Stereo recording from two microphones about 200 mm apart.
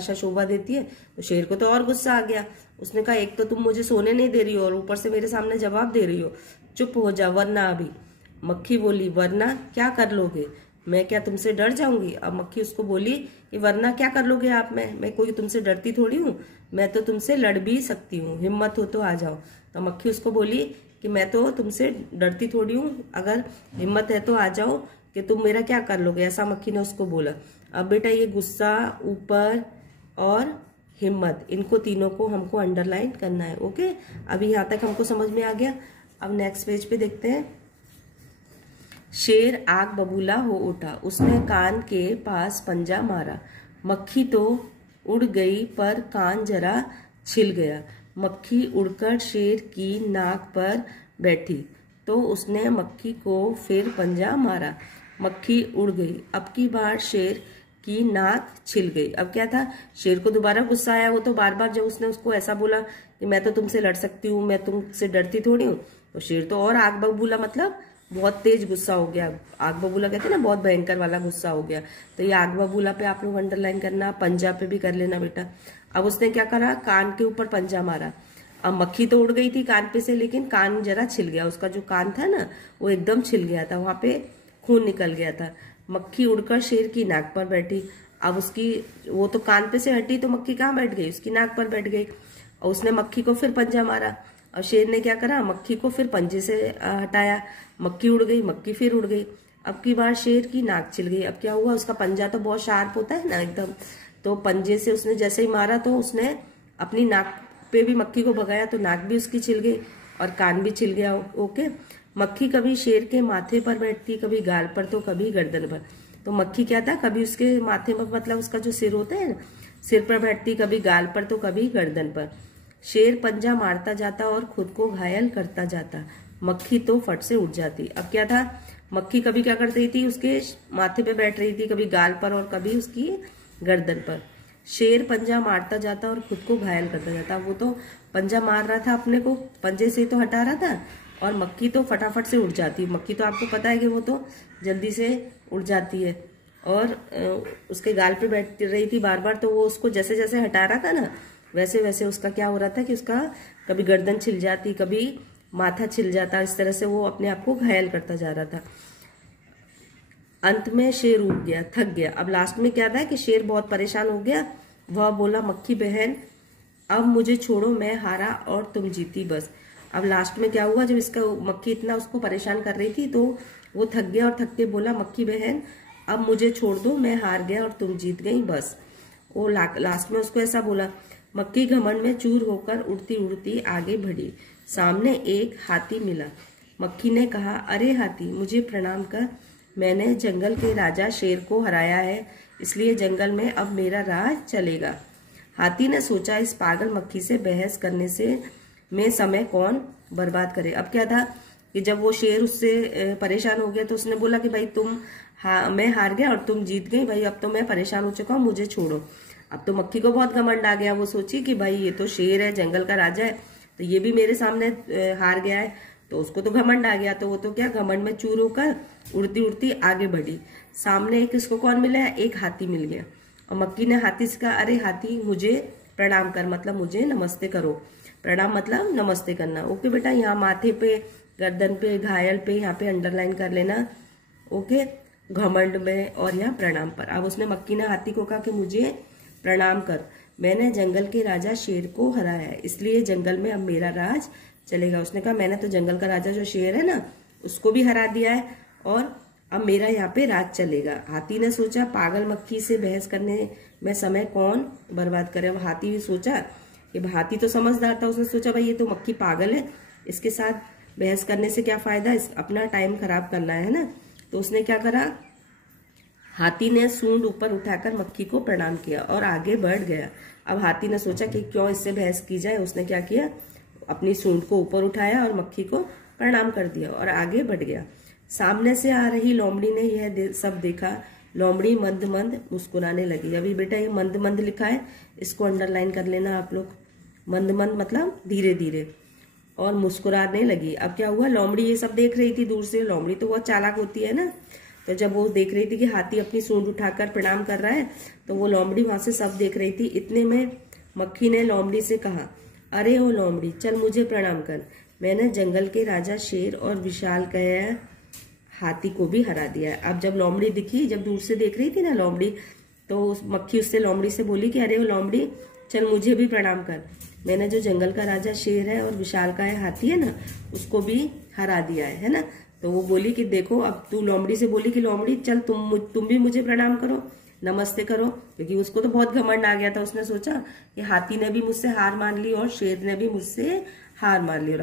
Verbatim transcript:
शोभा देती है। तो शेर को तो और गुस्सा आ गया, उसने कहा एक तो तुम मुझे सोने नहीं दे रही हो और ऊपर से मेरे सामने जवाब दे रही हो, चुप हो जा वरना अभी। मक्खी बोली वरना क्या कर लोगे, मैं क्या तुमसे डर जाऊंगी। अब मक्खी उसको बोली कि वरना क्या कर लोगे आप, मैं मैं कोई तुमसे डरती थोड़ी हूँ, मैं तो तुमसे लड़ भी सकती हूँ, हिम्मत हो तो आ जाओ। तो मक्खी उसको बोली कि मैं तो तुमसे डरती थोड़ी हूँ, अगर हिम्मत है तो आ जाओ कि तुम मेरा क्या कर लोगे, ऐसा मक्खी ने उसको बोला। अब बेटा ये गुस्सा, ऊपर और हिम्मत, इनको तीनों को हमको अंडरलाइन करना है। ओके, अभी यहाँ तक हमको समझ में आ गया। अब नेक्स्ट पेज पे देखते हैं। शेर आग बबूला हो उठा, उसने कान के पास पंजा मारा, मक्खी तो उड़ गई पर कान जरा छिल गया। मक्खी उड़कर शेर की नाक पर बैठी तो उसने मक्खी को फिर पंजा मारा, मक्खी उड़ गई। अब की बार शेर की नाक छिल गई। अब क्या था, शेर को दोबारा गुस्सा आया, वो तो बार बार जब उसने उसको ऐसा बोला कि मैं तो तुमसे लड़ सकती हूँ, मैं तुमसे डरती थोड़ी हूँ, तो शेर तो और आग बबूला, मतलब बहुत तेज गुस्सा हो गया। आग बबूला कहते हैं ना, बहुत भयंकर वाला गुस्सा हो गया। तो ये आग बबूला पे आप लोग अंडरलाइन करना, पंजा पे भी कर लेना बेटा। अब उसने क्या करा, कान के ऊपर पंजा मारा। अब मक्खी तो उड़ गई थी कान पे से, लेकिन कान जरा छिल गया, उसका जो कान था ना वो एकदम छिल गया था, वहां पे खून निकल गया था। मक्खी उड़कर शेर की नाक पर बैठी। अब उसकी वो तो कान पे से हटी तो मक्खी कहाँ बैठ गई, उसकी नाक पर बैठ गई। और उसने मक्खी को फिर पंजा मारा। और शेर ने क्या करा, मक्खी को फिर पंजे से हटाया, मक्खी उड़ गई, मक्खी फिर उड़ गई। अब की बार शेर की नाक छिल गई। अब क्या हुआ, उसका पंजा तो बहुत शार्प होता है ना एकदम, तो पंजे से उसने जैसे ही मारा तो उसने अपनी नाक पे भी मक्खी को भगाया, तो नाक भी उसकी छिल गई और कान भी छिल गया। ओके, मक्खी कभी शेर के माथे पर बैठती, कभी गाल पर तो कभी गर्दन पर। तो मक्खी क्या था, कभी उसके माथे पर, मतलब उसका जो सिर होता है सिर पर बैठती, कभी गाल पर तो कभी गर्दन पर। शेर पंजा मारता जाता और खुद को घायल करता जाता, मक्खी तो फट से उड़ जाती। अब क्या था, मक्खी कभी क्या कर रही थी, उसके माथे पे बैठ रही थी, कभी गाल पर और कभी उसकी गर्दन पर। शेर पंजा मारता जाता और खुद को घायल करता जाता। वो तो पंजा मार रहा था, अपने को पंजे से तो हटा रहा था, और मक्खी तो फटाफट से उड़ जाती। मक्खी तो आपको पता है कि वो तो जल्दी से उड़ जाती है, और उसके गाल पे बैठ रही थी बार बार, तो वो उसको जैसे जैसे हटा रहा था ना, वैसे वैसे उसका क्या हो रहा था कि उसका कभी गर्दन छिल जाती, कभी माथा छिल जाता, इस तरह से वो अपने आप को घायल करता जा रहा था। अंत में शेर उब गया, थक गया। अब लास्ट में क्या था कि शेर बहुत परेशान हो गया, वह बोला मक्खी बहन अब मुझे छोड़ो, मैं हारा और तुम जीती बस। अब लास्ट में क्या हुआ, जब इसका मक्खी इतना उसको परेशान कर रही थी तो वो थक गया और थक के बोला मक्खी बहन अब मुझे छोड़ दो, मैं हार गया और तुम जीत गई बस। वो लास्ट में उसको ऐसा बोला, मक्खी घमंड में चूर होकर उड़ती उड़ती आगे बढ़ी। सामने एक हाथी मिला। मक्खी ने कहा, अरे हाथी, मुझे प्रणाम कर। मैंने जंगल के राजा शेर को हराया है, इसलिए जंगल में अब मेरा राज चलेगा। हाथी ने सोचा, इस पागल मक्खी से बहस करने से में समय कौन बर्बाद करे। अब क्या था कि जब वो शेर उससे परेशान हो गया तो उसने बोला कि भाई तुम हा, मैं हार गया और तुम जीत गई, भाई अब तो मैं परेशान हो चुका हूँ, मुझे छोड़ो। अब तो मक्खी को बहुत घमंड आ गया। वो सोची कि भाई ये तो शेर है, जंगल का राजा है, तो ये भी मेरे सामने हार गया है, तो उसको तो घमंड आ गया। तो वो तो क्या घमंड में चूर होकर उड़ती उड़ती आगे बढ़ी। सामने एक इसको कौन मिला, एक हाथी मिल गया। और मक्खी ने हाथी से कहा, अरे हाथी, मुझे प्रणाम कर, मतलब मुझे नमस्ते करो। प्रणाम मतलब नमस्ते करना। ओके बेटा, यहाँ माथे पे, गर्दन पे, घायल पे यहाँ पे अंडरलाइन कर लेना। ओके, घमंड में और यहाँ प्रणाम पर। अब उसने मक्खी ने हाथी को कहा कि मुझे प्रणाम कर, मैंने जंगल के राजा शेर को हराया है, इसलिए जंगल में अब मेरा राज चलेगा। उसने कहा, मैंने तो जंगल का राजा जो शेर है ना, उसको भी हरा दिया है और अब मेरा यहाँ पे राज चलेगा। हाथी ने सोचा, पागल मक्खी से बहस करने में समय कौन बर्बाद करे। अब हाथी भी सोचा कि हाथी तो समझदार था, उसने सोचा भाई ये तो मक्खी पागल है, इसके साथ बहस करने से क्या फायदा, इस अपना टाइम खराब करना है ना। तो उसने क्या करा, हाथी ने सूंड ऊपर उठाकर मक्खी को प्रणाम किया और आगे बढ़ गया। अब हाथी ने सोचा कि क्यों इससे बहस की जाए। उसने क्या किया, अपनी सूंड को ऊपर उठाया और मक्खी को प्रणाम कर दिया और आगे बढ़ गया। सामने से आ रही लोमड़ी ने यह दे, सब देखा। लोमड़ी मंद मंद मुस्कुराने लगी। अभी बेटा ये मंद मंद लिखा है, इसको अंडरलाइन कर लेना आप लोग। मंद मंद मतलब धीरे धीरे, और मुस्कुराने लगी। अब क्या हुआ, लोमड़ी ये सब देख रही थी दूर से। लोमड़ी तो बहुत चालाक होती है ना, तो जब वो देख रही थी कि हाथी अपनी सूंड उठाकर प्रणाम कर रहा है, तो वो लोमड़ी वहां से सब देख रही थी। इतने में मक्खी ने लोमड़ी से कहा, अरे ओ लोमड़ी, चल मुझे प्रणाम कर, मैंने जंगल के राजा शेर और विशाल कह हाथी को भी हरा दिया है। अब जब लोमड़ी दिखी, जब दूर से देख रही थी ना लोमड़ी, तो मक्खी उससे लोमड़ी से बोली कि अरे ओ लोमड़ी, चल मुझे भी प्रणाम कर, मैंने जो जंगल का राजा शेर है और विशाल का है हाथी है ना, उसको भी हरा दिया है, है ना। तो वो बोली कि देखो, अब तू लोमड़ी से बोली कि लोमड़ी चल तुम तुम भी मुझे प्रणाम करो, नमस्ते करो, क्योंकि उसको तो बहुत घमंड आ गया था। उसने सोचा कि हाथी ने भी मुझसे हार मान ली और शेर ने भी मुझसे हार मान ली।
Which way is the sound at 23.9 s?
50° left (ahead or behind).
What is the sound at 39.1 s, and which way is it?
Speech, 50° left (ahead or behind).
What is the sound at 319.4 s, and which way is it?
A woman's voice, 45° left (ahead or behind).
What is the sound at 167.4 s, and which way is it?
Speech, 50° left (ahead or behind).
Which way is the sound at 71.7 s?
50° left (ahead or behind).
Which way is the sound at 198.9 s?
50° left (ahead or behind).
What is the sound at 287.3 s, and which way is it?
A woman's voice, 50° left (ahead or behind).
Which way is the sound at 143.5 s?
50° left (ahead or behind).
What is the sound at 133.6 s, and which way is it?
Speech, 50° left (ahead or behind).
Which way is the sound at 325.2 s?
40° left (ahead or behind).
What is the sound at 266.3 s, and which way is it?
A woman's voice, 50° left (ahead or behind).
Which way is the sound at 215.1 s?
50° left (ahead or behind).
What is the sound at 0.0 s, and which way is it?
A woman's voice, 45° left (ahead or behind).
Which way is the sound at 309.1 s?
45° left (ahead or behind).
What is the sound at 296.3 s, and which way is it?
A woman's voice, 60° left (ahead or behind).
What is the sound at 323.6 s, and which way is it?
A woman's voice, 45° left (ahead or behind).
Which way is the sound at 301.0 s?
45° left (ahead or behind).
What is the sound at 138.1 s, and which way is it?
Speech, 50° left (ahead or behind).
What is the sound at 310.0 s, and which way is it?
A woman's voice, 45° left (ahead or behind).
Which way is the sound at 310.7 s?
40° left (ahead or behind).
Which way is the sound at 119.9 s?
50° left (ahead or behind).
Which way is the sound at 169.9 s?
50° left (ahead or behind).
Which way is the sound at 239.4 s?
50° left (ahead or behind).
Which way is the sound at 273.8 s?
45° left (ahead or behind).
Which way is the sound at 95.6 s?
45° left (ahead or behind).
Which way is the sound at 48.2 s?
50° left (ahead or behind).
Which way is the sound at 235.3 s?
50° left (ahead or behind).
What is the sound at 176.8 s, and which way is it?
Speech, 50° left (ahead or behind).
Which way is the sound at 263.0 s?
50° left (ahead or behind).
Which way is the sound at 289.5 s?
45° left (ahead or behind).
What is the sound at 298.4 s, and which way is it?
A woman's voice, 45° left (ahead or behind).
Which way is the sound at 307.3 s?
60° left (ahead or behind).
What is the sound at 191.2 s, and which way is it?
Speech, 50° left (ahead or behind).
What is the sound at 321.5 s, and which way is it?
A woman's voice, 60° left (ahead or behind).